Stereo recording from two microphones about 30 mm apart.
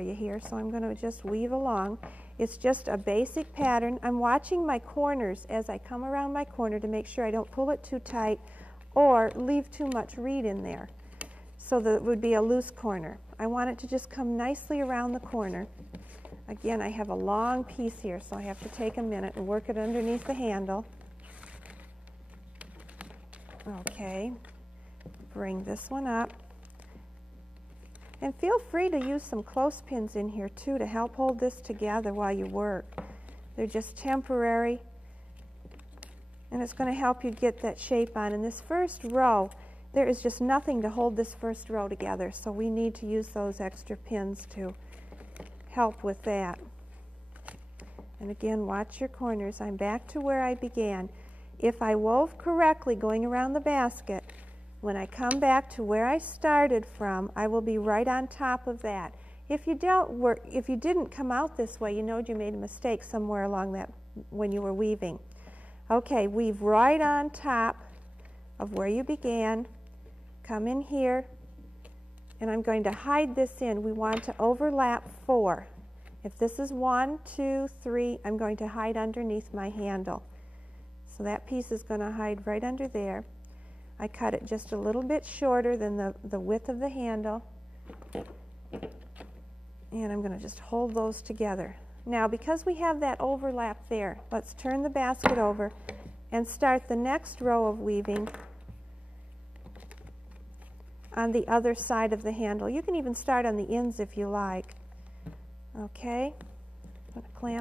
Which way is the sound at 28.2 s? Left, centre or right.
Right.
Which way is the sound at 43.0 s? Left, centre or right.
Right.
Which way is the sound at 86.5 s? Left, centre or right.
Right.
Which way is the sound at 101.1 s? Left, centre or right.
Right.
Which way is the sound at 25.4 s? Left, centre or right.
Right.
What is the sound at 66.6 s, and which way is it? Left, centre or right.
A woman's voice, right.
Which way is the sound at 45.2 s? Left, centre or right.
Right.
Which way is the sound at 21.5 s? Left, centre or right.
Right.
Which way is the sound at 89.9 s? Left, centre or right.
Right.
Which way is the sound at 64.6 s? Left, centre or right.
Right.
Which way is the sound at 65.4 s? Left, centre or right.
Right.